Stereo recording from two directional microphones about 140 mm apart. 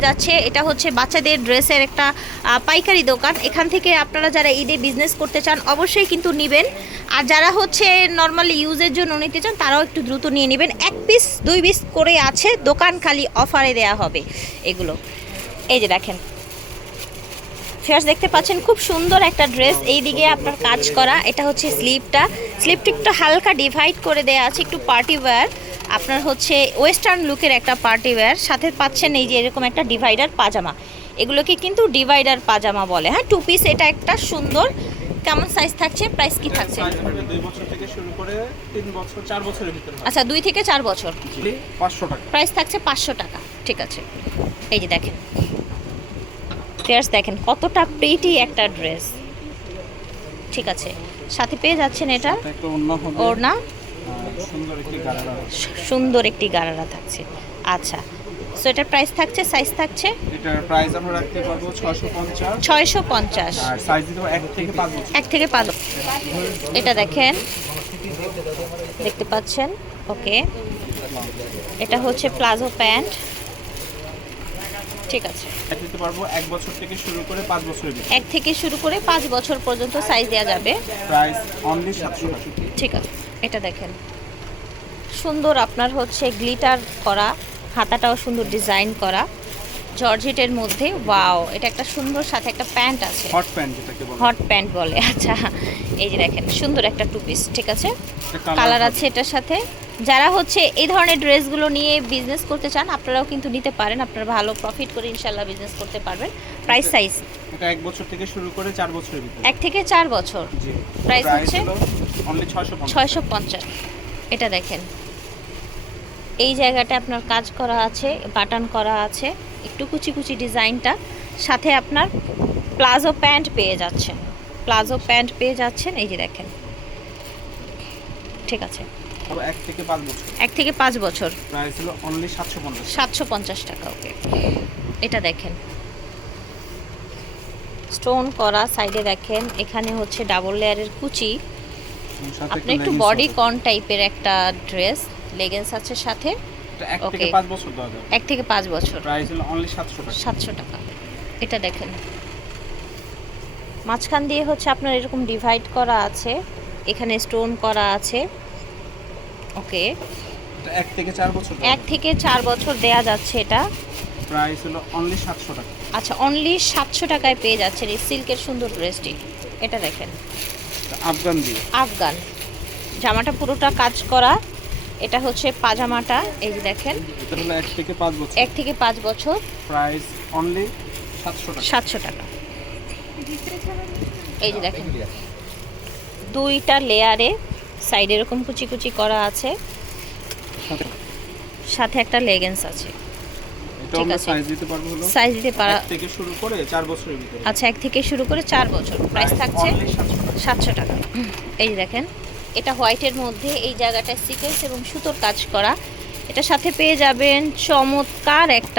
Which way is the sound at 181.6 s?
5° left (ahead or behind).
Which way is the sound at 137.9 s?
20° left (ahead or behind).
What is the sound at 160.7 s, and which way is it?
Speech, 35° left (ahead or behind).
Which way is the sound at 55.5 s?
Centre (ahead or behind).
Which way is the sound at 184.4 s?
5° left (ahead or behind).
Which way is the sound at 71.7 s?
5° left (ahead or behind).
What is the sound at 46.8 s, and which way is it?
A woman's voice, 5° left (ahead or behind).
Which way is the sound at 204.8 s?
5° left (ahead or behind).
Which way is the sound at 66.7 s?
Centre (ahead or behind).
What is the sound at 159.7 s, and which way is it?
A woman's voice, centre (ahead or behind).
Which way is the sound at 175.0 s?
5° left (ahead or behind).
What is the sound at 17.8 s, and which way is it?
A woman's voice, 15° left (ahead or behind).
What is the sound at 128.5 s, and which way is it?
Speech, 5° left (ahead or behind).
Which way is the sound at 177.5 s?
30° left (ahead or behind).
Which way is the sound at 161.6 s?
5° left (ahead or behind).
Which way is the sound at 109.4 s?
5° left (ahead or behind).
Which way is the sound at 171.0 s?
5° left (ahead or behind).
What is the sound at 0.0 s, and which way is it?
A woman's voice, 5° right (ahead or behind).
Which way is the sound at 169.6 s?
15° left (ahead or behind).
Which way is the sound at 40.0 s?
Centre (ahead or behind).